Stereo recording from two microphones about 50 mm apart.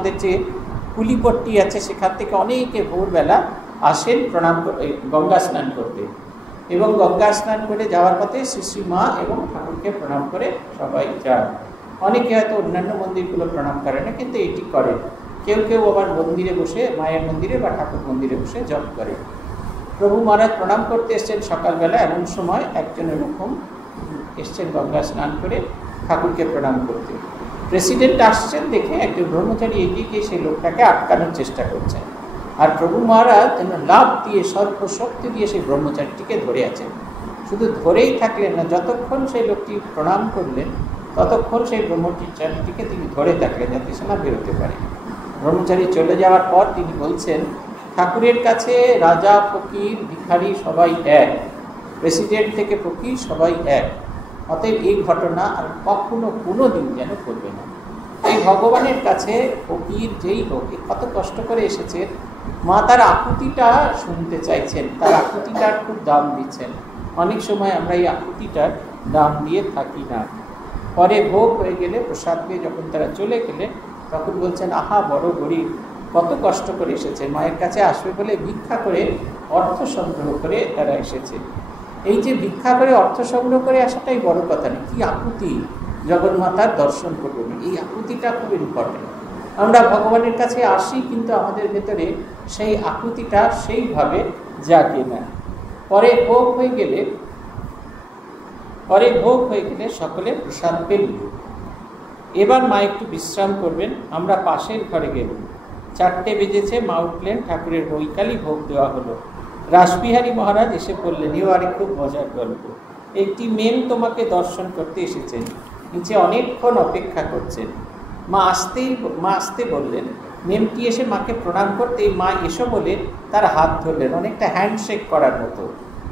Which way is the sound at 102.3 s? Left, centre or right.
Right.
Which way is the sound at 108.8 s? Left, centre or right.
Right.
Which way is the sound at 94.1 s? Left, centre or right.
Right.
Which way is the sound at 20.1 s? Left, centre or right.
Centre.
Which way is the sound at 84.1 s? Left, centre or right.
Centre.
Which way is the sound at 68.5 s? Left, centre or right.
Right.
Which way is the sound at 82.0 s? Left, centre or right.
Centre.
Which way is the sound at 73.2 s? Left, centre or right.
Right.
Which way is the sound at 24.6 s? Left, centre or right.
Centre.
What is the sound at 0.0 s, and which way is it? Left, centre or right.
A woman's voice, centre.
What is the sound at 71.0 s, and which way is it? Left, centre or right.
A man's voice, centre.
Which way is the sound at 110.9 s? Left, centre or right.
Right.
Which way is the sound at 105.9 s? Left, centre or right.
Right.